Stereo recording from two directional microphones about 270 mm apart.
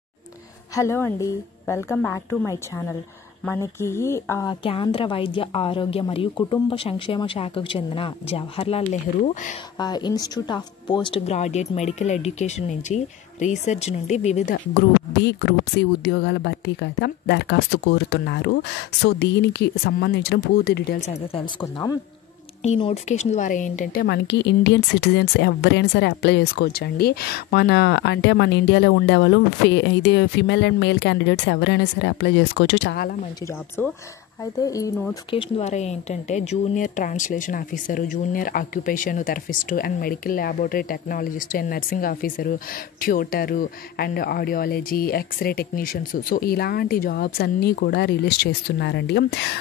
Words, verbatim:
Hello అండి, welcome back to my channel. మనకి కేంద్ర వైద్య ఆరోగ్య మరియు కుటుంబ సంక్షేమ శాఖకు చెందిన Jawaharlal Nehru institute of post graduate medical education నుంచి రీసెర్చ్ నుండి వివిధ గ్రూప్ బి గ్రూప్ సి ఉద్యోగాల భర్తీకి అయితే దరఖాస్తు కోరుతున్నారు. సో దీనికి సంబంధించిన పూర్తి డీటెయిల్స్ అయితే తెలుసుకుందాం. ఈ నోటిఫికేషన్ ద్వారా ఏంటంటే మనకి ఇండియన్ సిటిజన్స్ ఎవరైనా సరే అప్లై చేసుకోవచ్చు అండి. మన అంటే మన ఇండియాలో ఉండేవాళ్ళు ఫే ఇది ఫిమేల్ అండ్ మేల్ క్యాండిడేట్స్ ఎవరైనా సరే అప్లై చేసుకోవచ్చు. చాలా మంచి జాబ్స్. అయితే ఈ నోటిఫికేషన్ ద్వారా ఏంటంటే junior translation officer, junior occupation therapist and medical laboratory technologist and nursing officer, tutor and audiology, x ray technicians, so ఇలాంటి జాబ్స్ అన్నీ కూడా రిలీజ్ చేస్తున్నారండి.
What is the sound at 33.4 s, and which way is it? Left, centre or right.
A woman's voice, centre.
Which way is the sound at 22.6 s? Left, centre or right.
Left.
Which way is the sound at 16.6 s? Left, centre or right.
Left.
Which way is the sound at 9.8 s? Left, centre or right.
Centre.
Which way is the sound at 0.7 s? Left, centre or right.
Centre.